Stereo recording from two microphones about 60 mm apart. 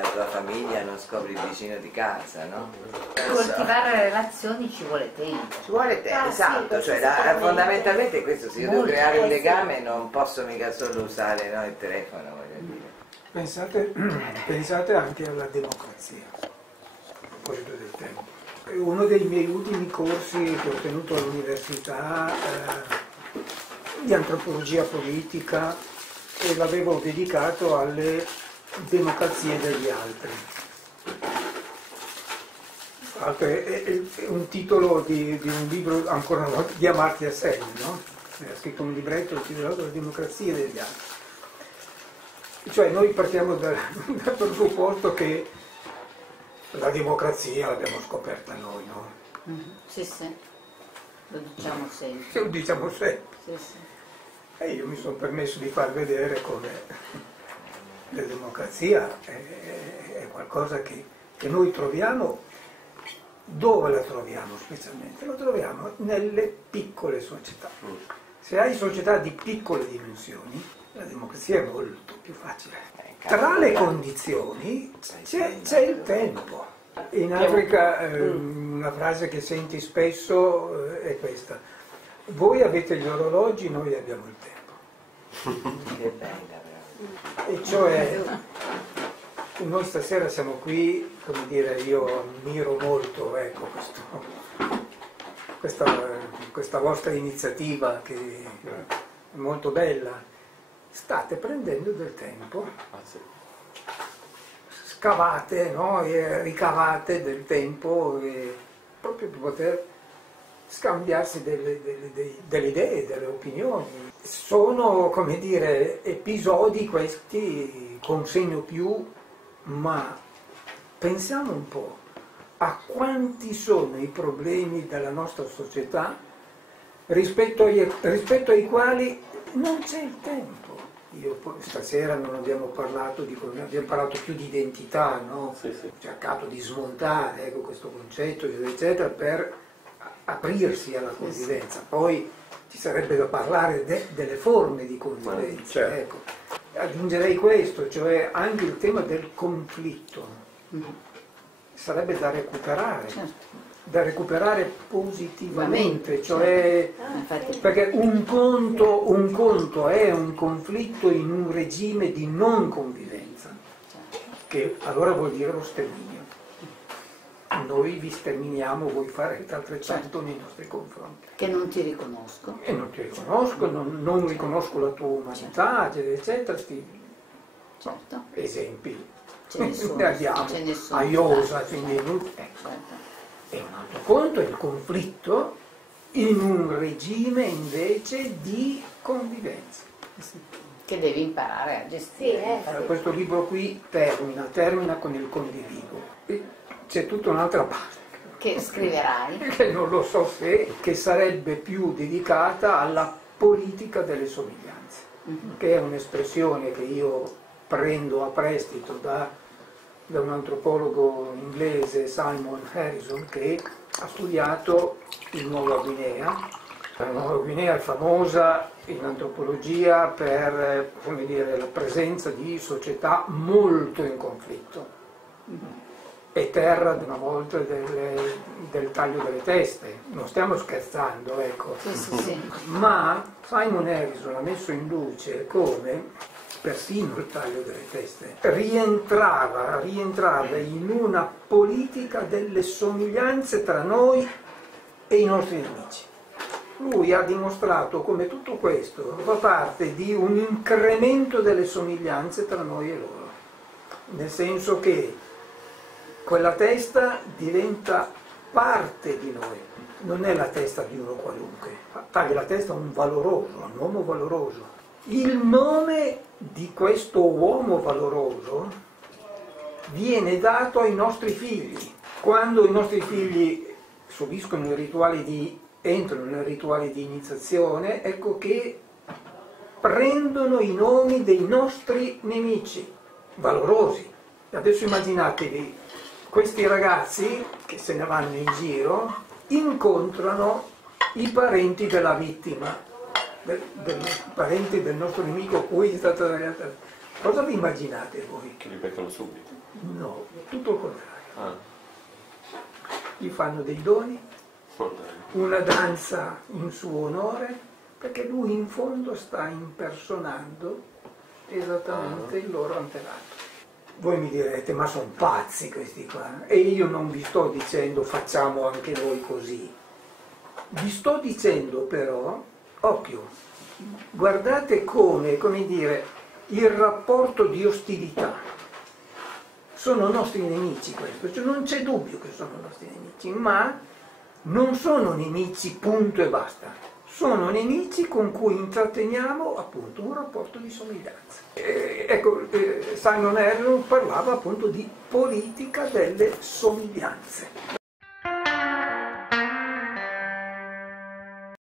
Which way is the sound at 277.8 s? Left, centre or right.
Centre.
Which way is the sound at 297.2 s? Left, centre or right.
Centre.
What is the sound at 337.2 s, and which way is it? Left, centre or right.
Speech, centre.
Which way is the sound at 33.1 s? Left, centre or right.
Centre.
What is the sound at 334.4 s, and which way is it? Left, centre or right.
Speech, centre.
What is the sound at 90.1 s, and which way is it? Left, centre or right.
Speech, centre.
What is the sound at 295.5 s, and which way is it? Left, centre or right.
Speech, centre.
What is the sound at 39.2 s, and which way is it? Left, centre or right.
Speech, centre.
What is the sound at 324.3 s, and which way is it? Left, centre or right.
Speech, centre.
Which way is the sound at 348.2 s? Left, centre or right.
Centre.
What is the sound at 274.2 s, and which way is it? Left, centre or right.
Speech, centre.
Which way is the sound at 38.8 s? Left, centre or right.
Centre.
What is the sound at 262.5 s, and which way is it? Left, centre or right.
Speech, centre.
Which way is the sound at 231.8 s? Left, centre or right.
Centre.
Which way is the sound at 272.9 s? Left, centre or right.
Left.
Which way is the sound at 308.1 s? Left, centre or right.
Right.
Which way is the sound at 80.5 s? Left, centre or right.
Centre.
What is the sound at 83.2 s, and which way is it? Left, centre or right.
Speech, centre.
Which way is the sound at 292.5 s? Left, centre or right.
Centre.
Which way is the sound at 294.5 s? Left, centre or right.
Centre.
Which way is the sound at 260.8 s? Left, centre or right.
Centre.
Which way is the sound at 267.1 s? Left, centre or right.
Centre.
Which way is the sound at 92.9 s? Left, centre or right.
Centre.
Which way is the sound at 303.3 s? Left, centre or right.
Centre.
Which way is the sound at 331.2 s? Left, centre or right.
Centre.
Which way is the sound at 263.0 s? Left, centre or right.
Centre.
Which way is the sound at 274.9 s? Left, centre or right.
Centre.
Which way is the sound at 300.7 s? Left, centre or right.
Centre.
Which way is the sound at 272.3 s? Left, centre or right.
Right.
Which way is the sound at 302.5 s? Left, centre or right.
Centre.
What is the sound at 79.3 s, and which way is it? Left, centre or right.
Speech, right.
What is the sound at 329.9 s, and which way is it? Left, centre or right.
Speech, centre.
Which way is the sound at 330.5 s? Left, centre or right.
Centre.